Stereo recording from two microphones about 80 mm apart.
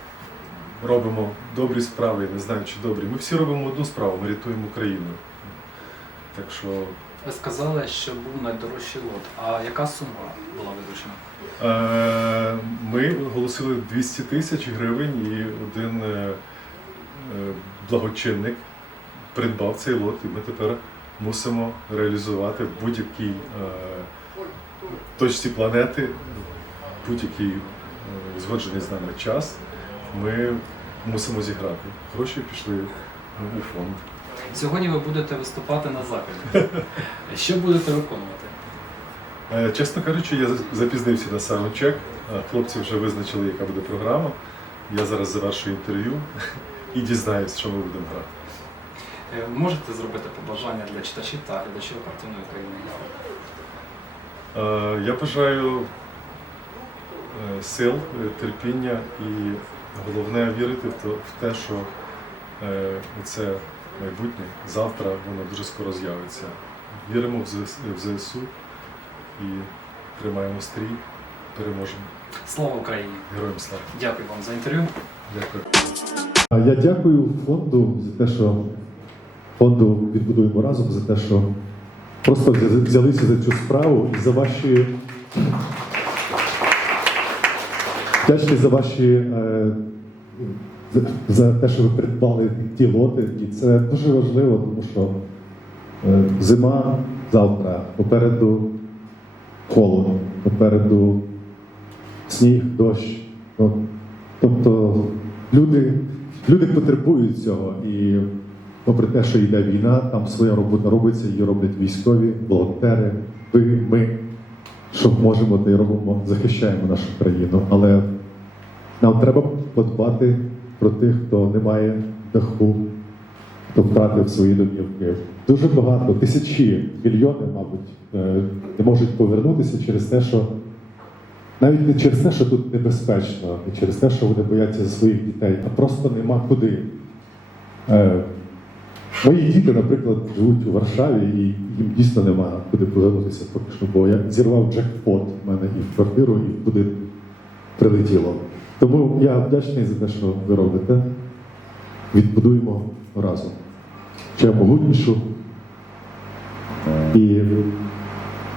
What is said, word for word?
робимо добрі справи, не знаю, чи добрі. Ми всі робимо одну справу, ми рятуємо Україну. Так що... Ви сказали, що був найдорожчий лот. А яка сума була визначена? Е, ми оголосили двісті тисяч гривень і один е, благочинник придбав цей лот, і ми тепер мусимо реалізувати в будь-якій е, точці планети, будь-який е, згоджений з нами час. Ми мусимо зіграти. Гроші пішли у фонд. Сьогодні ви будете виступати на заході. Що будете виконувати? Чесно кажучи, я запізнився на саундчек. Хлопці вже визначили, яка буде програма. Я зараз завершую інтерв'ю і дізнаюсь, що ми будемо грати. Можете зробити побажання для читачів та глядачів «Картинної України»? Я бажаю сил, терпіння і головне вірити в те, що це майбутнє, завтра воно дуже скоро з'явиться. Віримо в ЗСУ і тримаємо стрій, переможемо. Слава Україні! Героям слава! Дякую вам за інтерв'ю. Дякую. Я дякую фонду за те, що фонду «Відбудуємо разом», за те, що просто взялися за цю справу і за ваші вдячні за ваші за те, що ви придбали ті лоти. І це дуже важливо, тому що зима завтра, попереду холод, попереду сніг, дощ. Тобто люди, люди потребують цього. І попри те, що йде війна, там своя робота робиться, її роблять військові, волонтери, ви, ми, що можемо, та й робимо, захищаємо нашу країну. Але нам треба подбати про тих, хто не має даху, хто втратив свої домівки. Дуже багато, тисячі, мільйони, мабуть, не можуть повернутися через те, що навіть не через те, що тут небезпечно, не через те, що вони бояться за своїх дітей, а просто нема куди. Мої діти, наприклад, живуть у Варшаві, і їм дійсно нема куди повернутися поки що, бо я зірвав джекпот в мене і в квартиру, і в будинок прилетіло. Тому я вдячний за те, що ви робите. Відбудуємо разом. Ще могутнішу і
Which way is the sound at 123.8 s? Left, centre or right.
Left.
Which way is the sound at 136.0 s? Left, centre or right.
Left.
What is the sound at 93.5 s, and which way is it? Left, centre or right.
A man's voice, left.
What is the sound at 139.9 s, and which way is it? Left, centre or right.
A man's voice, left.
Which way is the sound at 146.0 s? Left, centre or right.
Left.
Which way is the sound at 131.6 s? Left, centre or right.
Left.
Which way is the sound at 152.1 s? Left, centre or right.
Left.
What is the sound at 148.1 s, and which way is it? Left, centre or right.
A man's voice, left.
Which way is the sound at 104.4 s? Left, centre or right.
Left.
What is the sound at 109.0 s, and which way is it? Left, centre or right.
A man's voice, left.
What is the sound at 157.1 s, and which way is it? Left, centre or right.
A man's voice, left.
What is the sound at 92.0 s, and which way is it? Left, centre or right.
A man's voice, left.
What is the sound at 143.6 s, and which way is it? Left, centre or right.
Speech, left.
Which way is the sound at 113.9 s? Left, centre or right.
Left.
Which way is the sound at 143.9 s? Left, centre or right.
Left.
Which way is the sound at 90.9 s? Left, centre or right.
Left.